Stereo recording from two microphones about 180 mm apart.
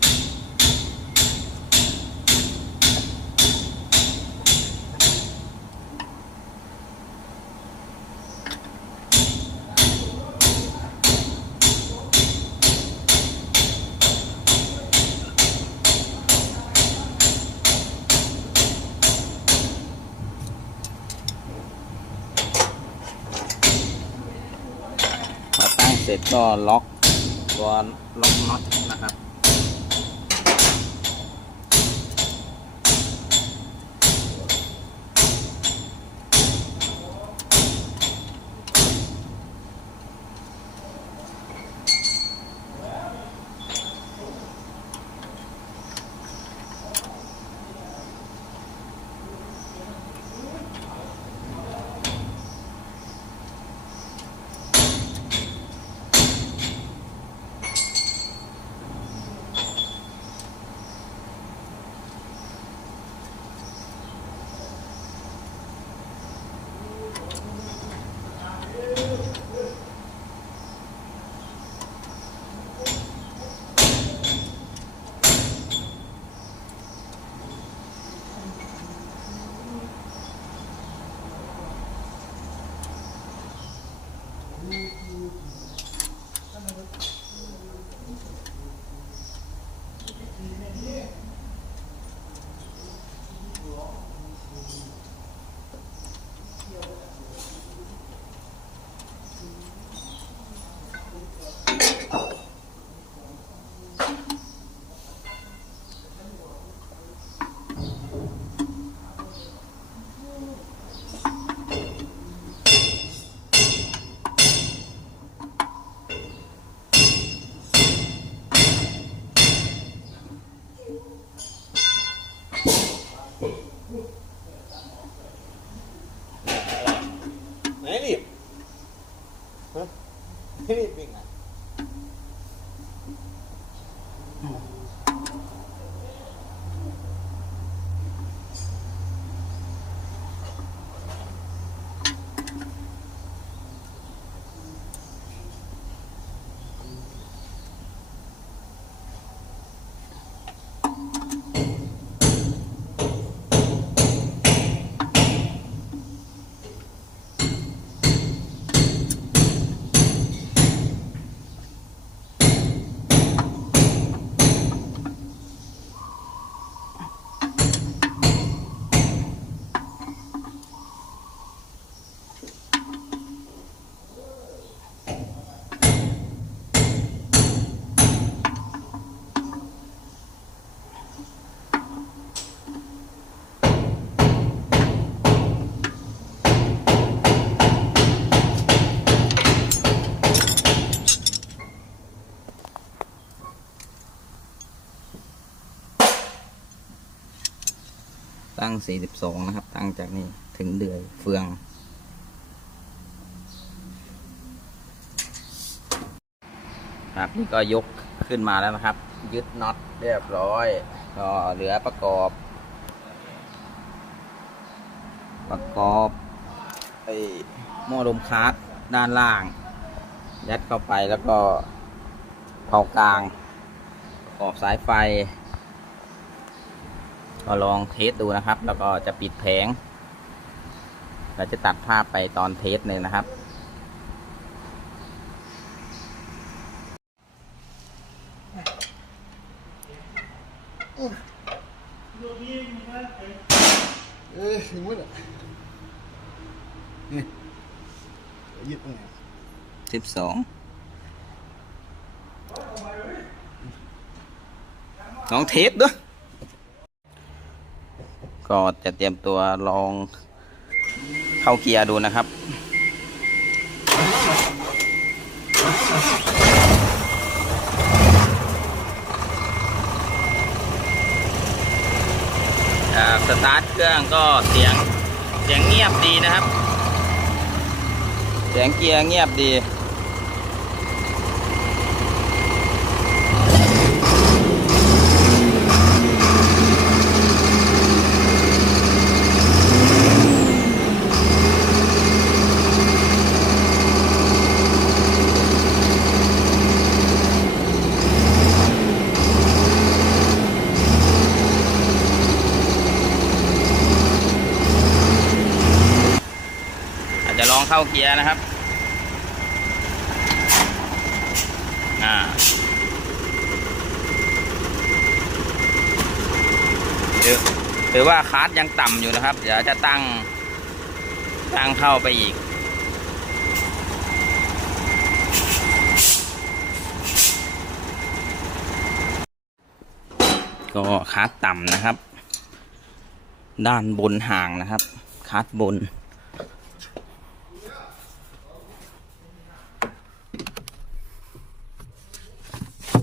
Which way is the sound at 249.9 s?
20° left (ahead or behind).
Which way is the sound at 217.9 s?
15° right (ahead or behind).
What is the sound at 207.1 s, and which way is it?
Speech, centre (ahead or behind).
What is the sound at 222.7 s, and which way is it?
A man's voice, 10° right (ahead or behind).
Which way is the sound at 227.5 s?
15° right (ahead or behind).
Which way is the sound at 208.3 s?
10° right (ahead or behind).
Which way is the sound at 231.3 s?
15° right (ahead or behind).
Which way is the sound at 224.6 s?
5° right (ahead or behind).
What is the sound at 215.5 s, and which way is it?
Speech, 5° left (ahead or behind).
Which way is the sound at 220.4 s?
5° right (ahead or behind).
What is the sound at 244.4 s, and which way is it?
Speech, 40° left (ahead or behind).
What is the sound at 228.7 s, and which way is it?
Speech, 15° right (ahead or behind).